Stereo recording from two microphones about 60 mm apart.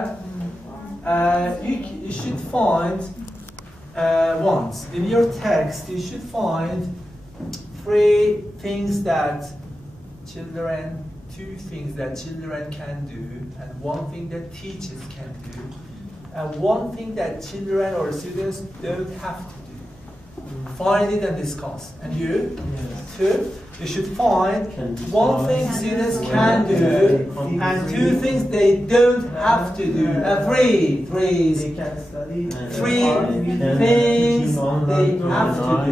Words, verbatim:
Uh, you, you should find uh, once in your text you should find three things that children, two things that children can do, and one thing that teachers can do, and one thing that children or students don't have to do. Find it and discuss. And you? Yes. Two, you should find one thing students can do and two things they don't have to do. And three, three, three things they have to do.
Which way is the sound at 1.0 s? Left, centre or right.
Left.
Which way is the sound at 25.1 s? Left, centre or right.
Centre.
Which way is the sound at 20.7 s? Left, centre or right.
Centre.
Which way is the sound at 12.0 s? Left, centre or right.
Centre.